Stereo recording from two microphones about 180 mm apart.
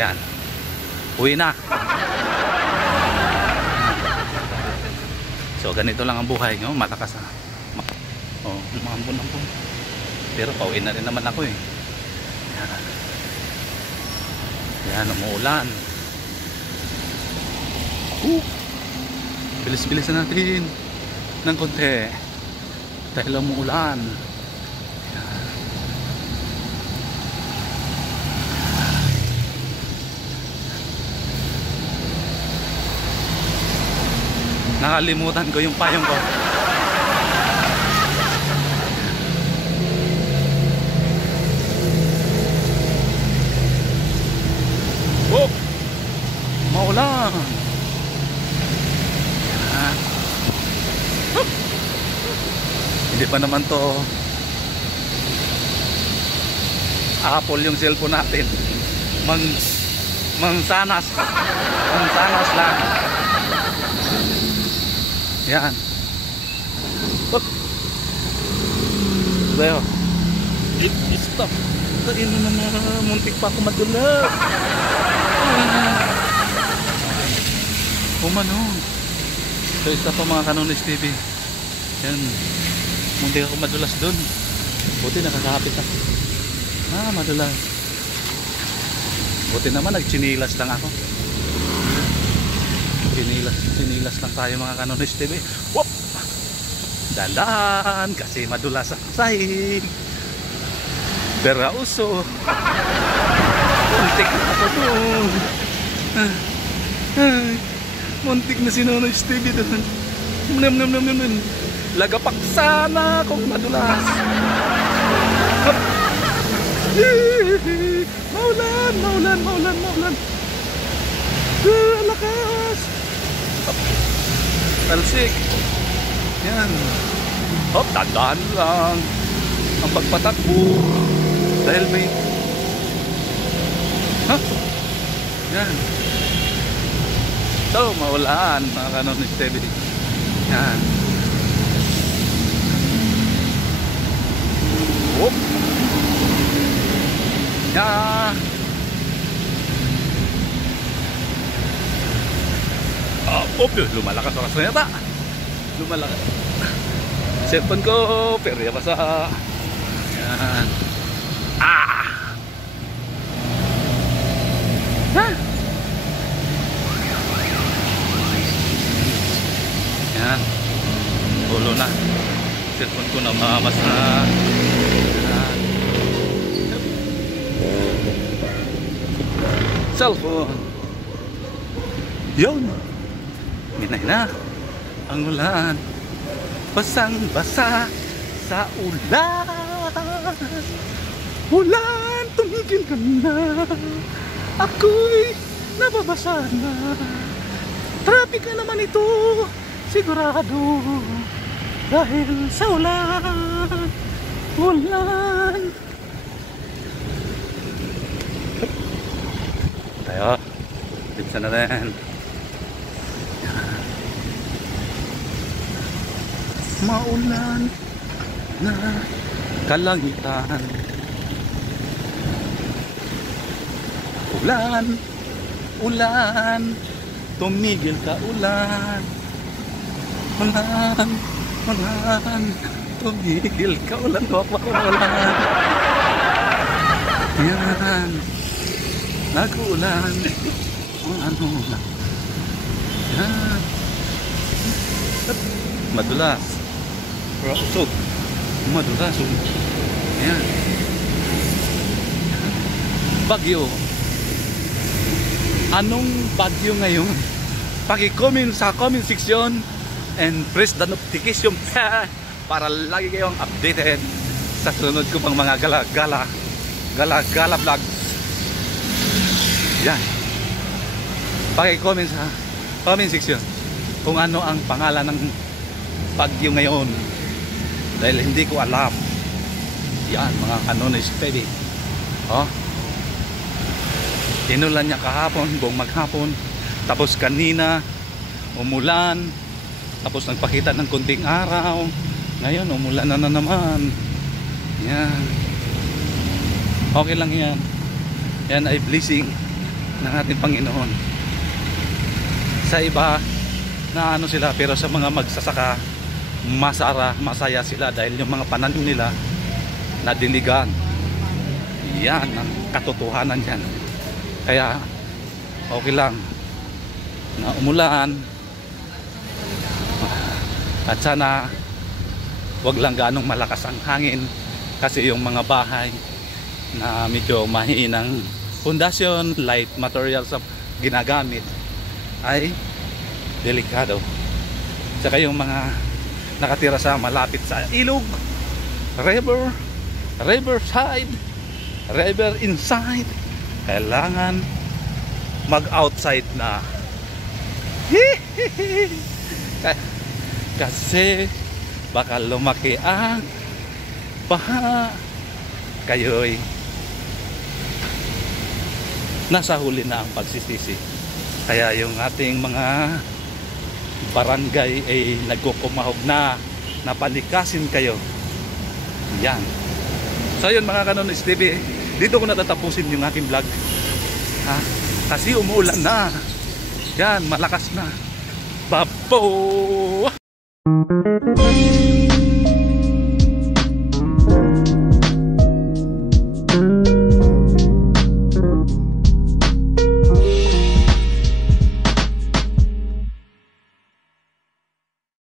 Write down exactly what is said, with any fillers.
Yan. Uwi na. So ganito lang ang buhay nyo. Malakas na. Oh, maambon-ambon. Pero pauwi na rin naman ako eh. Yan. Yan, umuulan. Uh, bilis-bilisan natin ng konti dahil umuulan. Yan. Nakalimutan ko yung payong ko. Oh! Maulan! Yan. Oh! Hindi pa naman to Apple yung cellphone natin. Mang Mangsanas. Mangsanas lang. Yan. Oh. Dayo. Stop. Ito naman na muntik pa ako madulas. Umanong. So isa pa mga Kanonis T V. Yan. Muntik ako madulas dun. Buti nakakapit ako. Ah, madulas. Buti naman nagchinilas lang ako. Chinilas, chinilas lang tayo mga Kanonis T V. Whoop! Dandan kasi madulas ang sahig. Berauso. Muntik na ako doon. Muntik na si Kanonis T V doon. Nam nam nam nam. Lagapak sana kung madulas. Maulan, maulan, maulan, maulan. Lakas. Talsik. Yan. Hop, tandaan lang ang pagpatakbo dahil may ha? Yan. So, maulan mga Kanonis T V. Yan. Hop. Yan. Oh, oh, lumalakas oras na yata. Lumalakas. Cellphone ko, perya pa sa. Yan. Ah! Ha? Yan. Ulo na. Cellphone ko na mamas na. Yan. Cellphone. Yun. Minay na ang ulan, basang-basa sa ulan. Ulan, tumigil ka na, ako'y nababasa na. Traffic ka naman ito, sigurado, dahil sa ulan. Ulan. Tayo. Buksan na rin. Maulan na kalangitan. Ulan, ulan, tumigil ka ulan. Ulan, ulan, tumigil ka ulan. Ulan. Yan. Nag-ulan. Ano na. Yan. Madulas. Usog. Madulas. Yan. Bagyo. Anong bagyo ngayon? Paki-comment sa comment section and press the notification bell para lagi kayong updated sa sunod ko pang mga gala-gala gala-gala vlogs. Yan. Paki-comment sa comment section kung ano ang pangalan ng bagyo ngayon dahil hindi ko alam. Yan mga kanonis baby. Oh. Tinulan niya kahapon, buong maghapon. Tapos kanina umulan. Tapos nagpakita ng kunting araw. Ngayon umulan na, na naman. Yan. Okay lang yan. Yan ay blessing ng ating Panginoon. Sa iba na ano sila, pero sa mga magsasaka masara, masaya sila dahil yung mga pananim nila nadiligan. Yan ang katotohanan yan. Kaya okay lang na umulan at sana wag lang ganong malakas ang hangin kasi yung mga bahay na medyo mahinang pundasyon, light materials sa ginagamit ay delikado. Saka yung mga nakatira sa malapit sa ilog, river, riverside, river inside, kailangan mag-outside na. Kasi baka lumaki ang baha. Kayo'y nasa huli na ang pagsisisi. Kaya yung ating mga barangay ay nagkukumahog na napalikasin kayo. Yan. So yun mga Kanonis T V, dito ko natatapusin yung aking vlog. Ha? Kasi umuulan na. Yan, malakas na. Babo!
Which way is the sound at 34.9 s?
10° left (ahead or behind).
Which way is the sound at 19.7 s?
20° left (ahead or behind).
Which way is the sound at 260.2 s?
10° left (ahead or behind).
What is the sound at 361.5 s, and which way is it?
Speech, 10° left (ahead or behind).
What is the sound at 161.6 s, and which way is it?
Frog, centre (ahead or behind).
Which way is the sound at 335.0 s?
25° left (ahead or behind).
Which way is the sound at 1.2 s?
15° left (ahead or behind).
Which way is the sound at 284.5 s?
15° left (ahead or behind).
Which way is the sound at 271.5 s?
20° left (ahead or behind).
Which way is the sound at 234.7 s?
Centre (ahead or behind).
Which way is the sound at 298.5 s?
25° left (ahead or behind).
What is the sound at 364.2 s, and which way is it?
Speech, 20° left (ahead or behind).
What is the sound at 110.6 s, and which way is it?
Speech, 10° left (ahead or behind).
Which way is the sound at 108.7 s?
15° left (ahead or behind).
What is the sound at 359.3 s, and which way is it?
Speech, 25° left (ahead or behind).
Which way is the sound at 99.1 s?
20° left (ahead or behind).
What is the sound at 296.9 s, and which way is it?
Speech, 25° left (ahead or behind).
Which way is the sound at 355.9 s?
15° left (ahead or behind).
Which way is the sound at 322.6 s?
25° left (ahead or behind).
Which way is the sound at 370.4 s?
10° left (ahead or behind).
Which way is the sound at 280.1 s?
20° left (ahead or behind).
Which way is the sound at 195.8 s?
20° left (ahead or behind).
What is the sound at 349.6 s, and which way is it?
Speech, 20° left (ahead or behind).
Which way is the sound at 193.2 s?
20° left (ahead or behind).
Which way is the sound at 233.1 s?
15° left (ahead or behind).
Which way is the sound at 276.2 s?
20° left (ahead or behind).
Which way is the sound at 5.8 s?
10° left (ahead or behind).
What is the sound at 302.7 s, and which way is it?
Speech, 20° left (ahead or behind).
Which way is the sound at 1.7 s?
Centre (ahead or behind).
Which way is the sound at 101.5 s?
10° left (ahead or behind).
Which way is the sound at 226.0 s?
20° left (ahead or behind).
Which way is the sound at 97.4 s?
10° left (ahead or behind).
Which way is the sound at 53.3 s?
15° left (ahead or behind).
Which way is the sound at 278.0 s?
20° left (ahead or behind).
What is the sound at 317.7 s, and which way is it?
Speech, 25° left (ahead or behind).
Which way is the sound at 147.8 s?
15° left (ahead or behind).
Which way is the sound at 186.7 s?
15° left (ahead or behind).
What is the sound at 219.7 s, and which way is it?
Speech, 20° left (ahead or behind).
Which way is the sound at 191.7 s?
20° left (ahead or behind).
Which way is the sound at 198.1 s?
20° left (ahead or behind).